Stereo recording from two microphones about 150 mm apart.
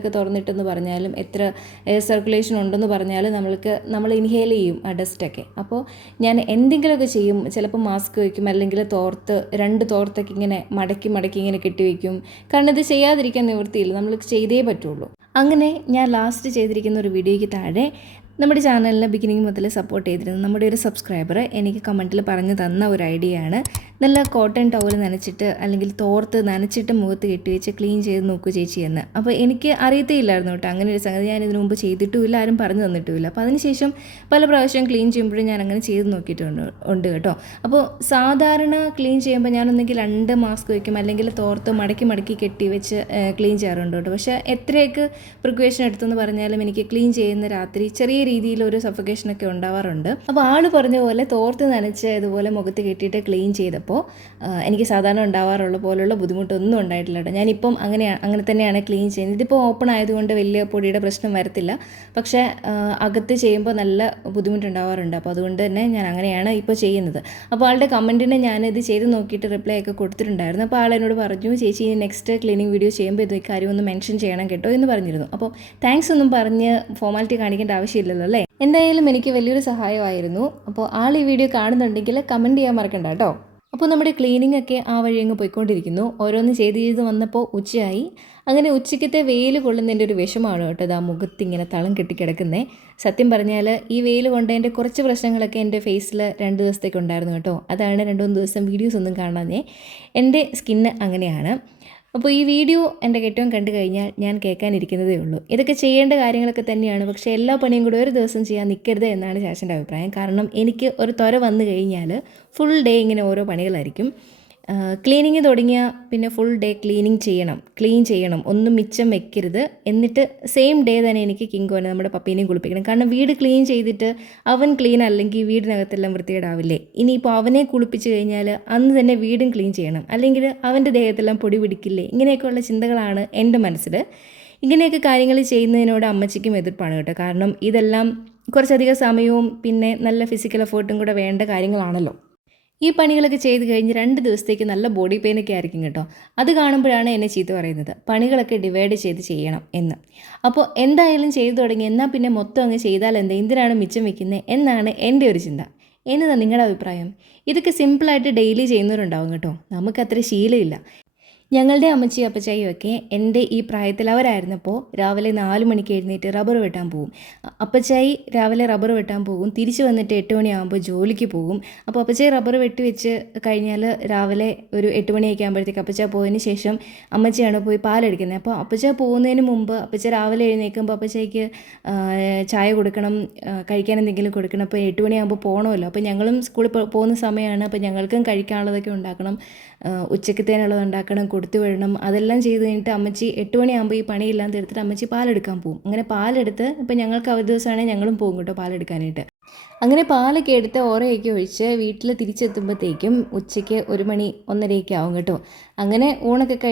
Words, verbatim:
ഒക്കെ തുറന്നിട്ടെന്ന് പറഞ്ഞാലും എത്ര എയർ സർക്കുലേഷൻ ഉണ്ടെന്ന് പറഞ്ഞാലും നമ്മൾക്ക് നമ്മൾ ഇൻഹേൽ ചെയ്യും ആ ഡസ്റ്റൊക്കെ. അപ്പോൾ ഞാൻ എന്തെങ്കിലുമൊക്കെ ചെയ്യും, ചിലപ്പോൾ മാസ്ക് വയ്ക്കും, അല്ലെങ്കിൽ തോർത്ത് രണ്ട് തോർത്തൊക്കെ ഇങ്ങനെ മടക്കി മടക്കി ഇങ്ങനെ കെട്ടി വയ്ക്കും. കാരണം ഇത് ചെയ്യാതിരിക്കാൻ നിവൃത്തിയില്ല, നമ്മൾ ചെയ്തേ പറ്റുള്ളൂ. അങ്ങനെ ഞാൻ ലാസ്റ്റ് ചെയ്തിരിക്കുന്ന ഒരു വീഡിയോയ്ക്ക് താഴെ നമ്മുടെ ചാനലിനെ ബിഗിനിങ് മുതൽ സപ്പോർട്ട് ചെയ്തിരുന്നു നമ്മുടെ ഒരു സബ്സ്ക്രൈബർ എനിക്ക് കമൻറ്റിൽ പറഞ്ഞു തന്ന ഒരു ഐഡിയ ആണ്. നല്ല കോട്ടൺ ടവൽ നനച്ചിട്ട് അല്ലെങ്കിൽ തോർത്ത് നനച്ചിട്ട് മുഖത്ത് കെട്ടി വെച്ച് ക്ലീൻ ചെയ്ത് നോക്കൂ ചേച്ചി എന്ന്. അപ്പോൾ എനിക്ക് അറിയത്തേയില്ലായിരുന്നു കേട്ടോ അങ്ങനെ ഒരു സംഗതി, ഞാൻ ഇതിനു മുമ്പ് ചെയ്തിട്ടുമില്ല, ആരും പറഞ്ഞു തന്നിട്ടുമില്ല. അപ്പോൾ അതിനുശേഷം പല പ്രാവശ്യം ക്ലീൻ ചെയ്യുമ്പോഴും ഞാൻ അങ്ങനെ ചെയ്ത് നോക്കിയിട്ടുണ്ട് ഉണ്ട് കേട്ടോ. അപ്പോൾ സാധാരണ ക്ലീൻ ചെയ്യുമ്പോൾ ഞാനൊന്നെങ്കിൽ രണ്ട് മാസ്ക് വയ്ക്കും, അല്ലെങ്കിൽ തോർത്ത് മടക്കി മടക്കി കെട്ടി വെച്ച് ക്ലീൻ ചെയ്യാറുണ്ട് കേട്ടോ. പക്ഷേ എത്രയൊക്കെ പ്രിക്കോഷൻ എടുത്തെന്ന് പറഞ്ഞാലും എനിക്ക് ക്ലീൻ ചെയ്യുന്ന രാത്രി ചെറിയ രീതിയിലൊരു സഫക്കേഷനൊക്കെ ഉണ്ടാവാറുണ്ട്. അപ്പോൾ ആൾ പറഞ്ഞ പോലെ തോർത്ത് നനച്ച് ഇതുപോലെ മുഖത്ത് കെട്ടിയിട്ട് ക്ലീൻ ചെയ്തപ്പോൾ എനിക്ക് സാധാരണ ഉണ്ടാവാറുള്ള പോലുള്ള ബുദ്ധിമുട്ടൊന്നും ഉണ്ടായിട്ടില്ല കേട്ടോ. ഞാനിപ്പം അങ്ങനെ അങ്ങനെ തന്നെയാണ് ക്ലീൻ ചെയ്യുന്നത്. ഇതിപ്പോൾ ഓപ്പൺ ആയതുകൊണ്ട് വലിയ പൊടിയുടെ പ്രശ്നം വരത്തില്ല, പക്ഷേ അകത്ത് ചെയ്യുമ്പോൾ നല്ല ബുദ്ധിമുട്ടുണ്ടാവാറുണ്ട്. അപ്പോൾ അതുകൊണ്ട് തന്നെ ഞാൻ അങ്ങനെയാണ് ഇപ്പോൾ ചെയ്യുന്നത്. അപ്പോൾ ആളുടെ കമൻറ്റിന് ഞാനിത് ചെയ്ത് നോക്കിയിട്ട് റിപ്ലൈ ഒക്കെ കൊടുത്തിട്ടുണ്ടായിരുന്നു. അപ്പോൾ ആൾ എന്നോട് പറഞ്ഞു, ചേച്ചി നെക്സ്റ്റ് ക്ലീനിങ് വീഡിയോ ചെയ്യുമ്പോൾ ഇത് കാര്യം ഒന്ന് മെൻഷൻ ചെയ്യണം കേട്ടോ എന്ന് പറഞ്ഞിരുന്നു. അപ്പോൾ താങ്ക്സ് ഒന്നും പറഞ്ഞ് ഫോർമാലിറ്റി കാണിക്കേണ്ട ആവശ്യമില്ലല്ലോ അല്ലേ. എന്തായാലും എനിക്ക് വലിയൊരു സഹായമായിരുന്നു. അപ്പോൾ ആൾ ഈ വീഡിയോ കാണുന്നുണ്ടെങ്കിൽ കമൻറ്റ് ചെയ്യാൻ മറക്കണ്ട കേട്ടോ. അപ്പോൾ നമ്മുടെ ക്ലീനിങ് ഒക്കെ ആ വഴി അങ്ങ് പോയിക്കൊണ്ടിരിക്കുന്നു. ഓരോന്ന് ചെയ്ത് ചെയ്ത് വന്നപ്പോൾ ഉച്ചയായി. അങ്ങനെ ഉച്ചയ്ക്കത്തെ വെയിൽ കൊള്ളുന്നതിൻ്റെ ഒരു വിഷമാണ് കേട്ടോ അത് ആ മുഖത്തിങ്ങനെ തളം കെട്ടിക്കിടക്കുന്നത്. സത്യം പറഞ്ഞാൽ ഈ വെയിൽ കൊണ്ടതിൻ്റെ കുറച്ച് പ്രശ്നങ്ങളൊക്കെ എൻ്റെ ഫേസിൽ രണ്ട് ദിവസത്തേക്ക് ഉണ്ടായിരുന്നു കേട്ടോ. അതാണ് രണ്ട് മൂന്ന് ദിവസം വീഡിയോസ് ഒന്നും കാണാതെ. എൻ്റെ സ്കിന്ന് അങ്ങനെയാണ്. അപ്പോൾ ഈ വീഡിയോ എൻ്റെ കെട്ടവും കണ്ടു കഴിഞ്ഞാൽ ഞാൻ കേൾക്കാനിരിക്കുന്നതേ ഉള്ളൂ. ഇതൊക്കെ ചെയ്യേണ്ട കാര്യങ്ങളൊക്കെ തന്നെയാണ്, പക്ഷേ എല്ലാ പണിയും കൂടെ ഒരു ദിവസം ചെയ്യാൻ നിൽക്കരുത് എന്നാണ് ശാശൻ്റെ അഭിപ്രായം. കാരണം എനിക്ക് ഒരു ത്വര വന്നു കഴിഞ്ഞാൽ ഫുൾ ഡേ ഇങ്ങനെ ഓരോ പണികളായിരിക്കും. ക്ലീനിങ് തുടങ്ങിയാൽ പിന്നെ ഫുൾ ഡേ ക്ലീനിങ് ചെയ്യണം ക്ലീൻ ചെയ്യണം ഒന്നും മിച്ചം വെക്കരുത്. എന്നിട്ട് സെയിം ഡേ തന്നെ എനിക്ക് കിങ്കോനെ നമ്മുടെ പപ്പീനെയും കുളിപ്പിക്കണം. കാരണം വീട് ക്ലീൻ ചെയ്തിട്ട് അവൻ ക്ലീൻ അല്ലെങ്കിൽ വീടിനകത്തെല്ലാം വൃത്തികേടാവില്ലേ. ഇനിയിപ്പോൾ അവനെ കുളിപ്പിച്ച് കഴിഞ്ഞാൽ അന്ന് തന്നെ വീടും ക്ലീൻ ചെയ്യണം, അല്ലെങ്കിൽ അവൻ്റെ ദേഹത്തെല്ലാം പൊടി പിടിക്കില്ലേ. ഇങ്ങനെയൊക്കെയുള്ള ചിന്തകളാണ് എൻ്റെ മനസ്സിൽ. ഇങ്ങനെയൊക്കെ കാര്യങ്ങൾ ചെയ്യുന്നതിനോട് അമ്മച്ചിക്കും എതിർപ്പാണ് കേട്ടോ. കാരണം ഇതെല്ലാം കുറച്ചധികം സമയവും പിന്നെ നല്ല ഫിസിക്കൽ എഫേർട്ടും കൂടെ വേണ്ട കാര്യങ്ങളാണല്ലോ. ഈ പണികളൊക്കെ ചെയ്ത് കഴിഞ്ഞ് രണ്ട് ദിവസത്തേക്ക് നല്ല ബോഡി പെയിനൊക്കെ ആയിരിക്കും കേട്ടോ. അത് കാണുമ്പോഴാണ് എന്നെ ചീത്ത പറയുന്നത്, പണികളൊക്കെ ഡിവൈഡ് ചെയ്ത് ചെയ്യണം എന്ന്. അപ്പോൾ എന്തായാലും ചെയ്തു തുടങ്ങി, എന്നാൽ പിന്നെ മൊത്തം അങ്ങ് ചെയ്താൽ എന്താ, എന്തിനാണ് മിച്ചം വയ്ക്കുന്നത് എന്നാണ് എൻ്റെ ഒരു ചിന്ത. എന്നതാ നിങ്ങളുടെ അഭിപ്രായം? ഇതൊക്കെ സിമ്പിളായിട്ട് ഡെയിലി ചെയ്യുന്നവരുണ്ടാവും കേട്ടോ. നമുക്കത്ര ശീലമില്ല. ഞങ്ങളുടെ അമ്മച്ചിയും അപ്പച്ചായും ഒക്കെ എൻ്റെ ഈ പ്രായത്തിൽ അവരായിരുന്നപ്പോൾ രാവിലെ നാല് മണിക്ക് എഴുന്നേറ്റ് റബ്ബർ വെട്ടാൻ പോകും. അപ്പച്ചായി രാവിലെ റബ്ബർ വെട്ടാൻ പോകും, തിരിച്ച് വന്നിട്ട് എട്ട് മണിയാകുമ്പോൾ ജോലിക്ക് പോകും. അപ്പോൾ അപ്പച്ചായി റബ്ബർ വെട്ടി വെച്ച് കഴിഞ്ഞാൽ രാവിലെ ഒരു എട്ട് മണിയൊക്കെ ആകുമ്പോഴത്തേക്ക് അപ്പച്ച പോയതിന് ശേഷം അമ്മച്ചിയാണ് പോയി പാലെടുക്കുന്നത്. അപ്പോൾ അപ്പച്ച പോകുന്നതിന് മുമ്പ് അപ്പച്ച രാവിലെ എഴുന്നേൽക്കുമ്പോൾ അപ്പച്ചയ്ക്ക് ചായ കൊടുക്കണം, കഴിക്കാൻ എന്തെങ്കിലും കൊടുക്കണം. അപ്പോൾ എട്ട് മണിയാകുമ്പോൾ പോകണമല്ലോ. അപ്പോൾ ഞങ്ങളും സ്കൂളിൽ പോകുന്ന സമയമാണ്. അപ്പോൾ ഞങ്ങൾക്കും കഴിക്കാനുള്ളതൊക്കെ ഉണ്ടാക്കണം, ഉച്ചക്കത്തേനുള്ളത് ഉണ്ടാക്കണം, കൊടുത്തു വിടണം. അതെല്ലാം ചെയ്ത് കഴിഞ്ഞിട്ട് അമ്മച്ചി എട്ട് മണിയാകുമ്പോൾ ഈ പണിയെല്ലാം തീർത്തിട്ട് അമ്മച്ചി പാലെടുക്കാൻ പോകും. അങ്ങനെ പാലെടുത്ത് ഇപ്പോൾ ഞങ്ങൾക്ക് അവധി ദിവസമാണെങ്കിൽ ഞങ്ങളും പോകും കേട്ടോ പാലെടുക്കാനായിട്ട്. അങ്ങനെ പാലൊക്കെ എടുത്ത് ഓറയൊക്കെ ഒഴിച്ച് വീട്ടിൽ തിരിച്ചെത്തുമ്പോഴത്തേക്കും ഉച്ചയ്ക്ക് ഒരു മണി ഒന്നരയൊക്കെ ആവും കേട്ടോ. അങ്ങനെ ഊണൊക്കെ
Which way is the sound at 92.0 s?
40° right (ahead or behind).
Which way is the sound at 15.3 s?
50° right (ahead or behind).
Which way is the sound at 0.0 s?
40° right (ahead or behind).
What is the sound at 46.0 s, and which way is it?
A woman's voice, 60° right (ahead or behind).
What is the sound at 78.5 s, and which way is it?
A woman's voice, 30° right (ahead or behind).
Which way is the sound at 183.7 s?
55° right (ahead or behind).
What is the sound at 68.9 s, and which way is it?
A woman's voice, 50° right (ahead or behind).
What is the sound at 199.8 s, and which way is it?
A woman's voice, 30° right (ahead or behind).